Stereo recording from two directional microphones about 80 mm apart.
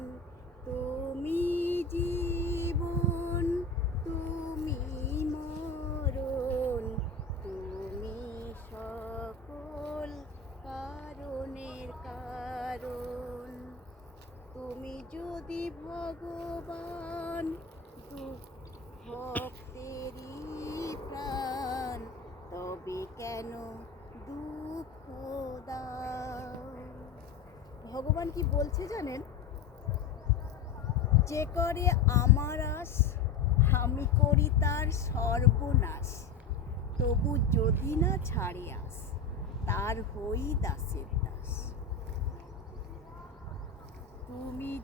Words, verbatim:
তুমি জীবন, তুমি মরণ, তুমি সকল কারণের কারণ। তুমি যদি ভগবান, ভক্তেরই প্রাণ, তবে কেন দুঃখ দাও? ভগবান কি বলছে জানেন? যে করে আমার আশ, আমি করি তার সর্বনাশ। তবু যদি না ছাড়ে আস, তার হই দাসের দাস। তুমি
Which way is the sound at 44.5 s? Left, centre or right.
Left.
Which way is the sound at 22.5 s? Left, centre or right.
Left.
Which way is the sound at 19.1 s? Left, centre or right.
Left.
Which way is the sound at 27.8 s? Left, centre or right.
Left.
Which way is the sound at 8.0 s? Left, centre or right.
Left.